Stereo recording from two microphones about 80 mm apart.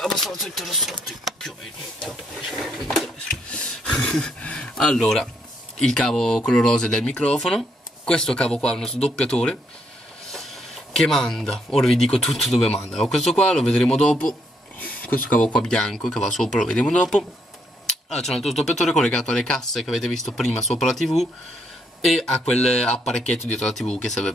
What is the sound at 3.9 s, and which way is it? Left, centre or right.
Speech, centre.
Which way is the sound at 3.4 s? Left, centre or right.
Centre.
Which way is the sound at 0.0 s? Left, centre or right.
Centre.